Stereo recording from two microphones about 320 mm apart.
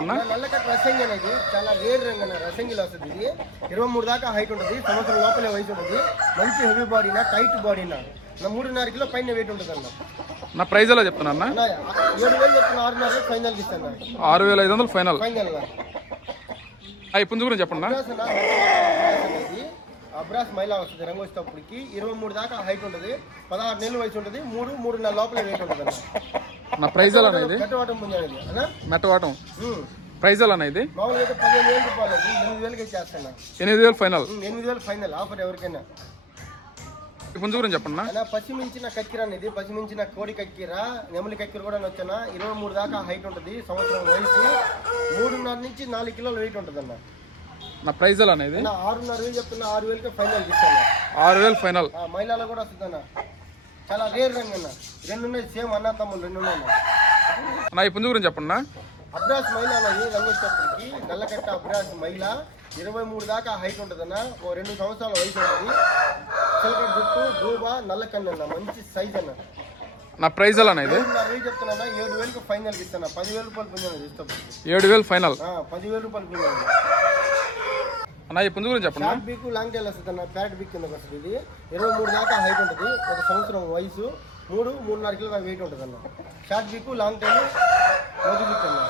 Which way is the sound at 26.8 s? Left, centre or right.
Centre.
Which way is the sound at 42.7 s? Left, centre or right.
Centre.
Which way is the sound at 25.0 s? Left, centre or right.
Centre.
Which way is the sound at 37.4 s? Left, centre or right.
Centre.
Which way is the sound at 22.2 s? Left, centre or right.
Centre.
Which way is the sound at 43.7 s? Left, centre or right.
Left.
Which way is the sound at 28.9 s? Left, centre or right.
Centre.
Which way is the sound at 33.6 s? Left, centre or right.
Centre.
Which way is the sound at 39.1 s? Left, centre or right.
Centre.